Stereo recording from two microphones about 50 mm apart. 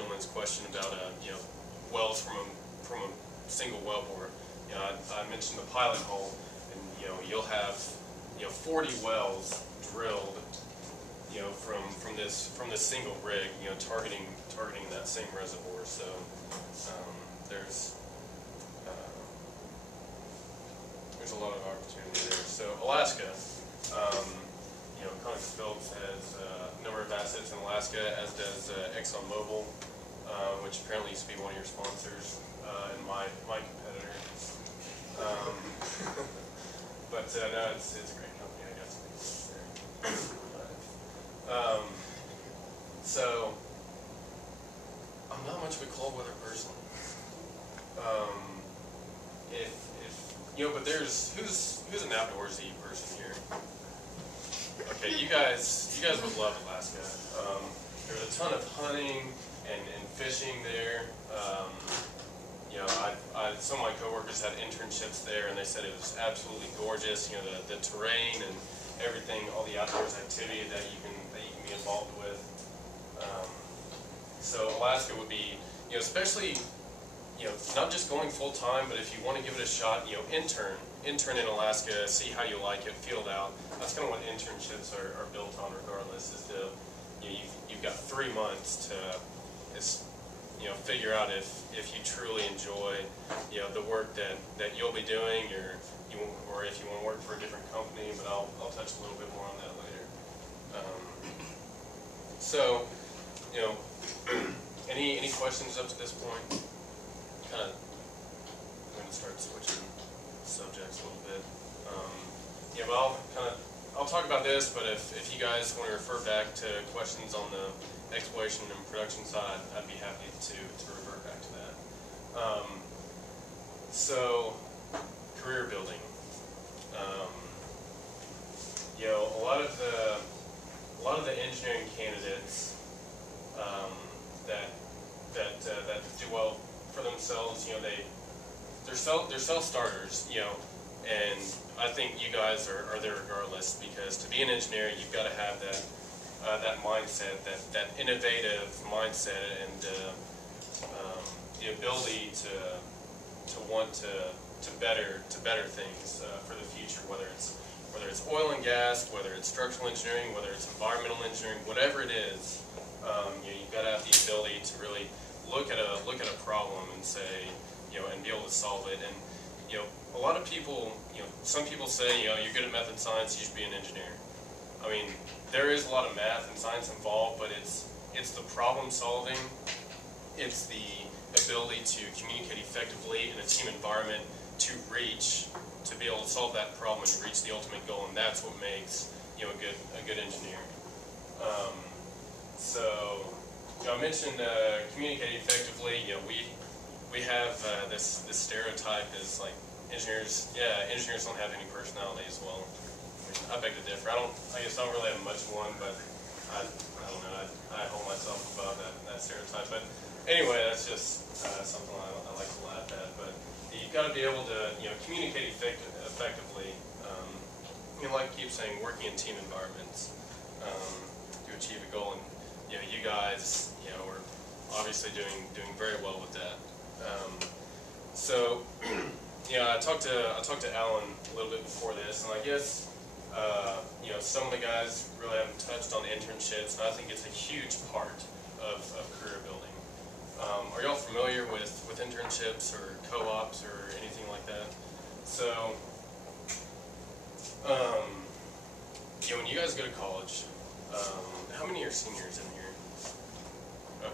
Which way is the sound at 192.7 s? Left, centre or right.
Centre.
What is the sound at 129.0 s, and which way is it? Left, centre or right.
Speech, centre.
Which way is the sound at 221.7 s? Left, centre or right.
Centre.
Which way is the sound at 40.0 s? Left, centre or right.
Centre.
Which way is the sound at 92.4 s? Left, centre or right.
Centre.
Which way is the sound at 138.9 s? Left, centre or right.
Centre.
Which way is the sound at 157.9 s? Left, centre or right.
Centre.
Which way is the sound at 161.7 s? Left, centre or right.
Centre.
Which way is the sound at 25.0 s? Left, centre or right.
Centre.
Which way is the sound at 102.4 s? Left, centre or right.
Centre.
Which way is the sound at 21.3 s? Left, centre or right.
Centre.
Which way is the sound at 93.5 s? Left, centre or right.
Centre.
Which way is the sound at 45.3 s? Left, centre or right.
Centre.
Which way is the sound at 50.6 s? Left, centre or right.
Centre.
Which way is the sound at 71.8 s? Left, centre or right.
Centre.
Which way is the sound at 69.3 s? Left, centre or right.
Centre.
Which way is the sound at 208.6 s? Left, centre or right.
Centre.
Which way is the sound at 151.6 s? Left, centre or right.
Centre.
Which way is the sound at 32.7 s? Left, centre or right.
Centre.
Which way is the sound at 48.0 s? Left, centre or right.
Centre.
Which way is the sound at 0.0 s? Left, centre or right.
Centre.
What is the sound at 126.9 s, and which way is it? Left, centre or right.
Speech, centre.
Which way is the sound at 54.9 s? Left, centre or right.
Centre.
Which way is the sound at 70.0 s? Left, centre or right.
Centre.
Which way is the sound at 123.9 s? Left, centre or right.
Centre.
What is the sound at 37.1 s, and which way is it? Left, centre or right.
Speech, centre.